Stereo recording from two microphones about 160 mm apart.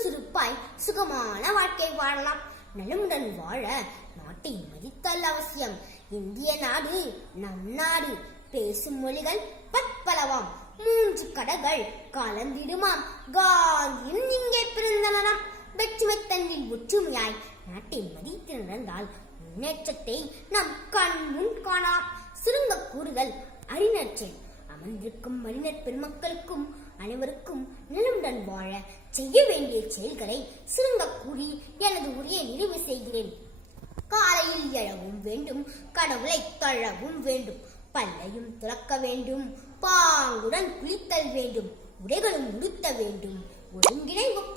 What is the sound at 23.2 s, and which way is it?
A woman's voice, 10° left (ahead or behind).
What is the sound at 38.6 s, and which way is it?
A woman's voice, 15° left (ahead or behind).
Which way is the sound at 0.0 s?
20° left (ahead or behind).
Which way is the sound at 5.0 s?
20° left (ahead or behind).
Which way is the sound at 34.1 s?
20° left (ahead or behind).